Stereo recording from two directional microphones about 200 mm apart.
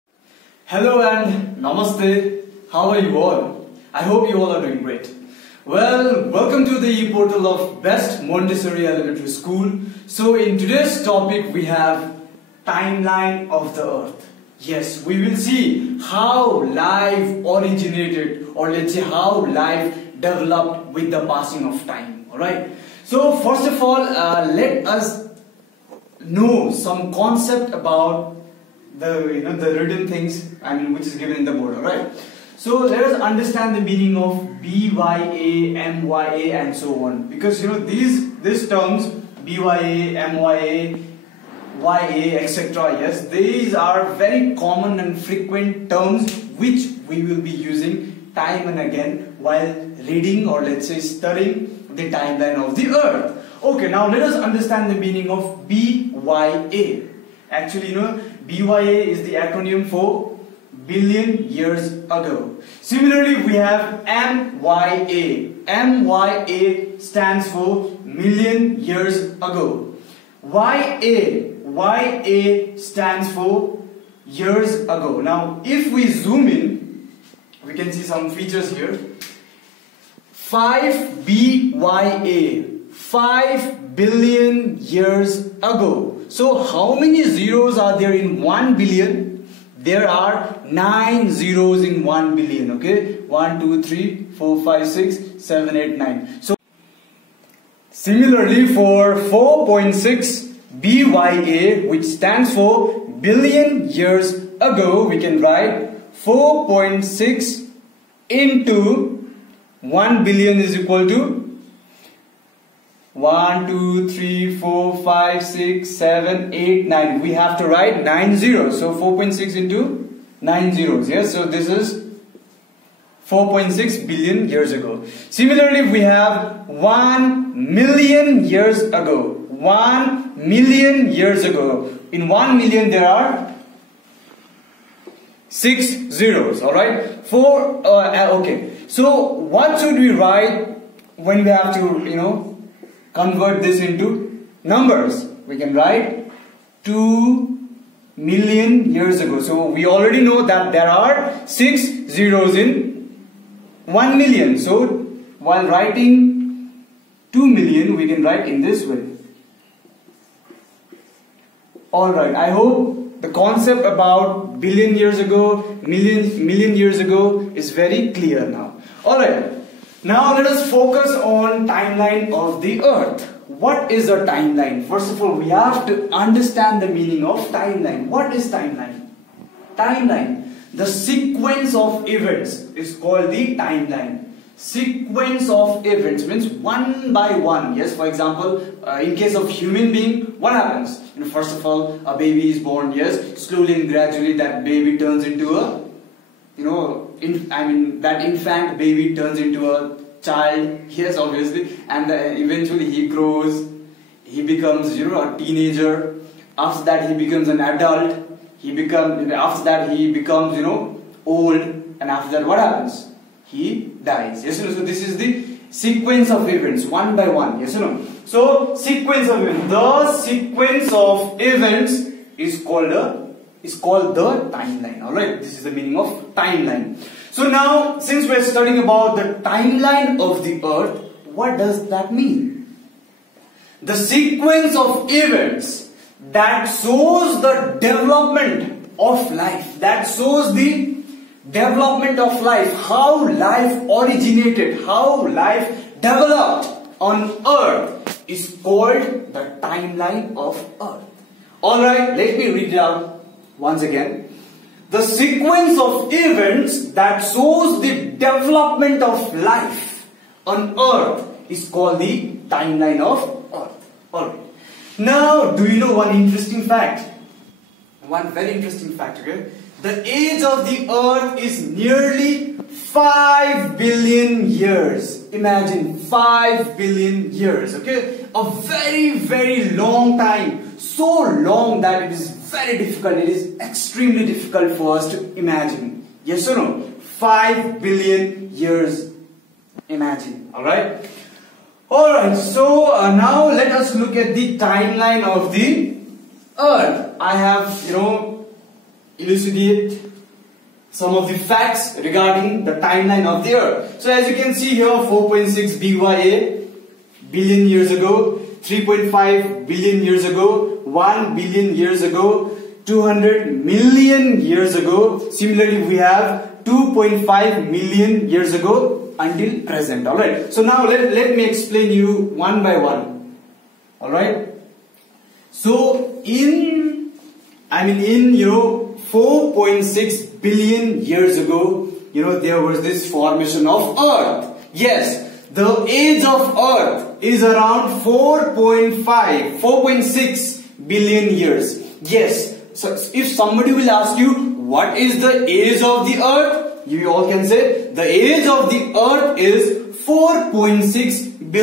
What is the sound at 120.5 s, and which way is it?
A man's voice, 30° left (ahead or behind).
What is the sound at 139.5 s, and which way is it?
Speech, 60° left (ahead or behind).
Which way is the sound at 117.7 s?
60° left (ahead or behind).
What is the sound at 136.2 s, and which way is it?
Speech, 60° left (ahead or behind).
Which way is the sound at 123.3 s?
65° left (ahead or behind).